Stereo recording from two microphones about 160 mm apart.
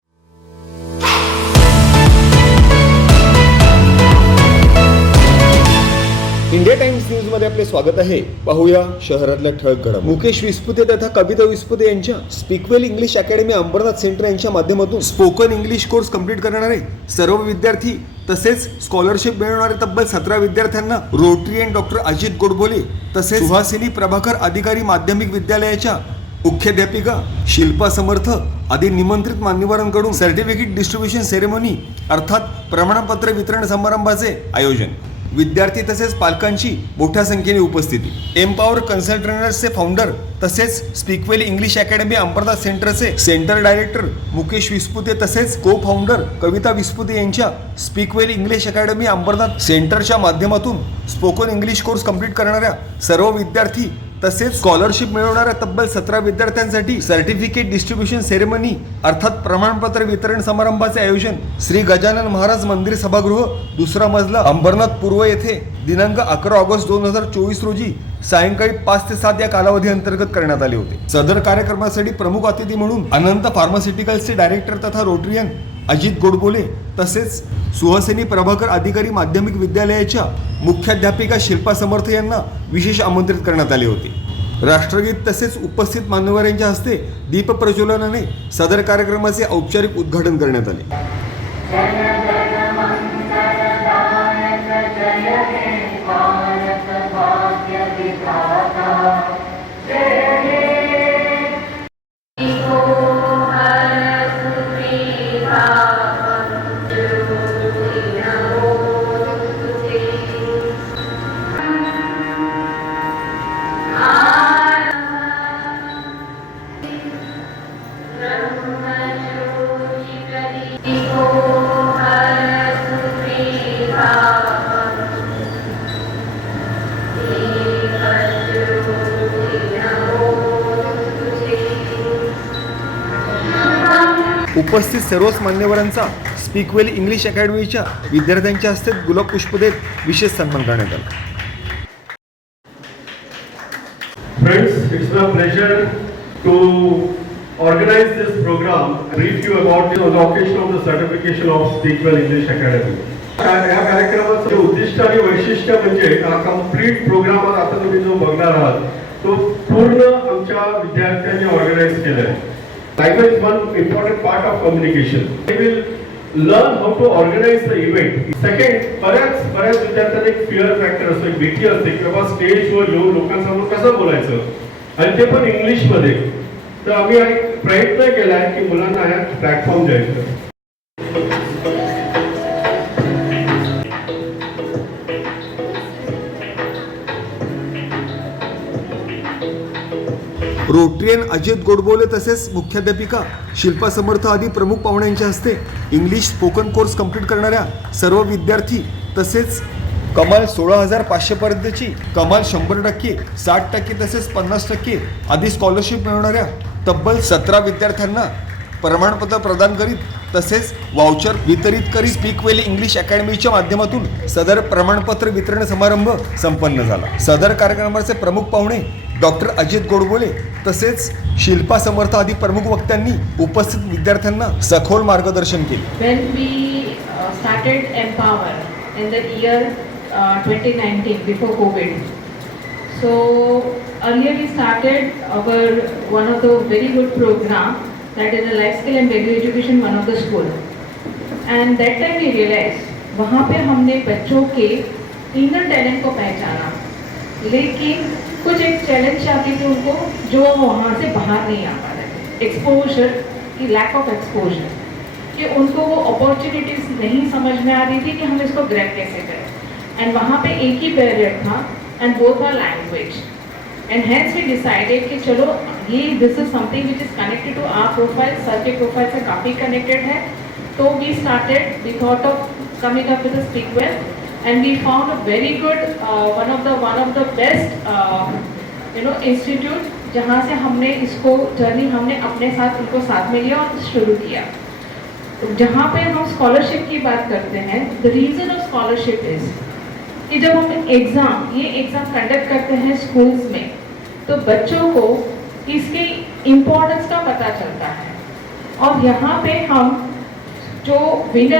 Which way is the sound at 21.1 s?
25° left (ahead or behind).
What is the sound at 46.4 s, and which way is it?
A man's voice, 20° left (ahead or behind).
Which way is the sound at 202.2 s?
30° left (ahead or behind).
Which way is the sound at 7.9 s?
30° left (ahead or behind).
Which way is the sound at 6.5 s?
40° left (ahead or behind).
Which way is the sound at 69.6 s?
15° left (ahead or behind).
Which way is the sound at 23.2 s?
25° left (ahead or behind).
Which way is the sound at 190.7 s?
20° left (ahead or behind).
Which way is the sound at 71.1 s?
25° left (ahead or behind).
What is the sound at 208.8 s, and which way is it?
Speech, 25° left (ahead or behind).